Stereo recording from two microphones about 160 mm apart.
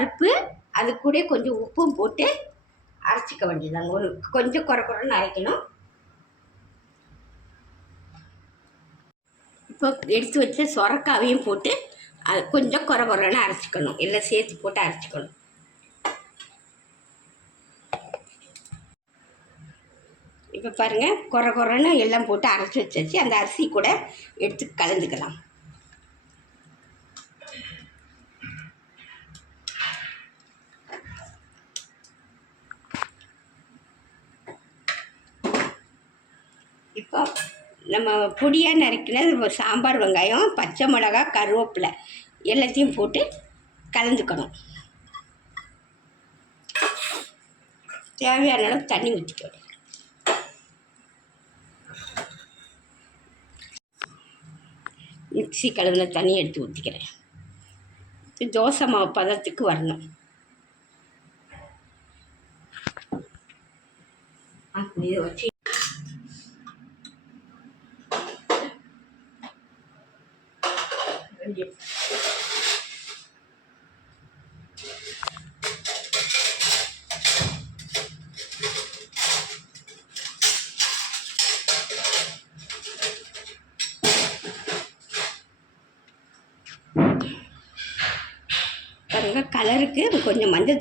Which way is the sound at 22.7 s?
75° left (ahead or behind).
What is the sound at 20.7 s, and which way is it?
A woman's voice, 50° left (ahead or behind).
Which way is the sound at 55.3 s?
50° left (ahead or behind).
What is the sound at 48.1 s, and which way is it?
Speech, 45° left (ahead or behind).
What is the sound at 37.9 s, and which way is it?
Speech, 50° left (ahead or behind).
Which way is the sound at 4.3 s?
60° left (ahead or behind).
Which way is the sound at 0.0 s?
45° left (ahead or behind).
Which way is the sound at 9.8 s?
45° left (ahead or behind).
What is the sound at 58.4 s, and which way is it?
Speech, 50° left (ahead or behind).